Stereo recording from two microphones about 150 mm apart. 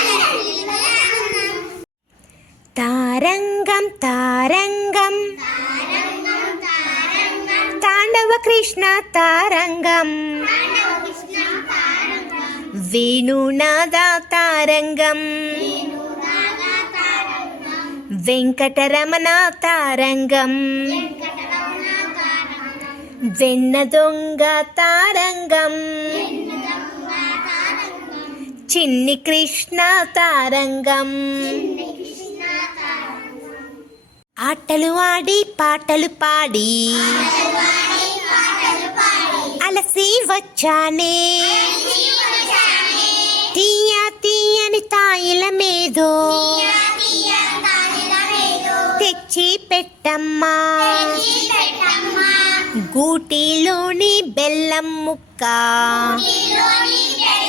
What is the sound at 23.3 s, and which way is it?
Music, 15° right (ahead or behind).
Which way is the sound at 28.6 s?
Centre (ahead or behind).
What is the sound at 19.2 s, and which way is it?
A woman's voice, centre (ahead or behind).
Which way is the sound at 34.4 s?
Centre (ahead or behind).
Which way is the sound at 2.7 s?
Centre (ahead or behind).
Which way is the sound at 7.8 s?
5° right (ahead or behind).